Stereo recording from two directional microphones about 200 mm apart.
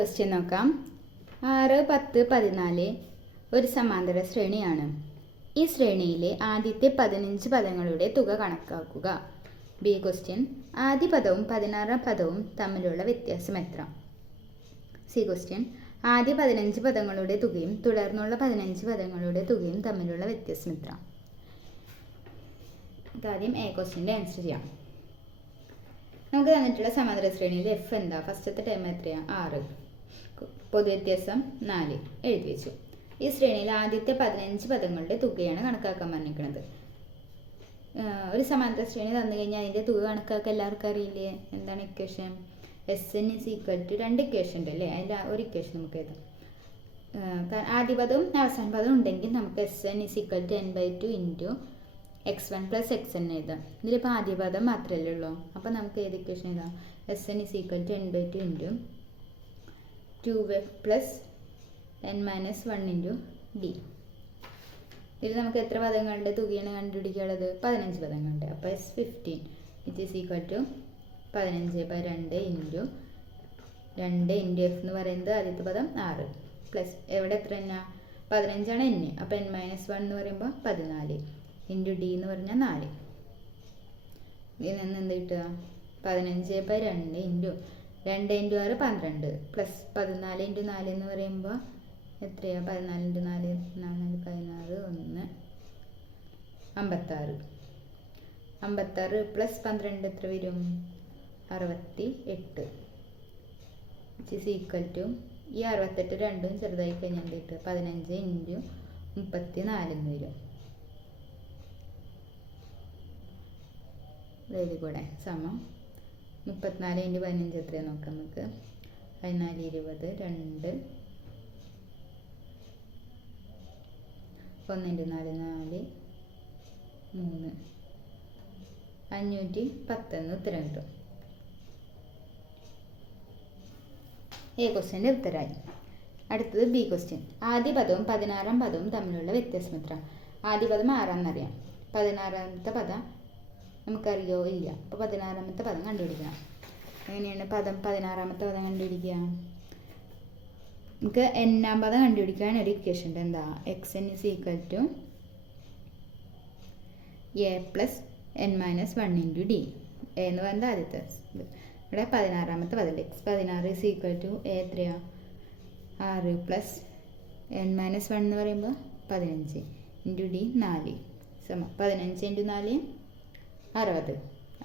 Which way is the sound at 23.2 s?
30° right (ahead or behind).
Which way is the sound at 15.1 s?
20° right (ahead or behind).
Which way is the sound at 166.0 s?
40° right (ahead or behind).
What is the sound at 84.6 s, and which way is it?
A woman's voice, 25° right (ahead or behind).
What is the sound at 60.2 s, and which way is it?
A woman's voice, 25° right (ahead or behind).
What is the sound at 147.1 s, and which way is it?
A woman's voice, 15° right (ahead or behind).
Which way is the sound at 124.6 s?
25° right (ahead or behind).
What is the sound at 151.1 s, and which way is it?
A woman's voice, 35° right (ahead or behind).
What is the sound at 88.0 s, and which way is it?
A woman's voice, 25° right (ahead or behind).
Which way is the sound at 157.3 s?
45° right (ahead or behind).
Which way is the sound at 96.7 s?
25° right (ahead or behind).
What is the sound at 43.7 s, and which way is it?
A woman's voice, 35° right (ahead or behind).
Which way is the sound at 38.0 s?
30° right (ahead or behind).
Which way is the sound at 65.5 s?
30° right (ahead or behind).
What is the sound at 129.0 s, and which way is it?
A woman's voice, 25° right (ahead or behind).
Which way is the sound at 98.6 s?
25° right (ahead or behind).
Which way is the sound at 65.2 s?
25° right (ahead or behind).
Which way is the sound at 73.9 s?
25° right (ahead or behind).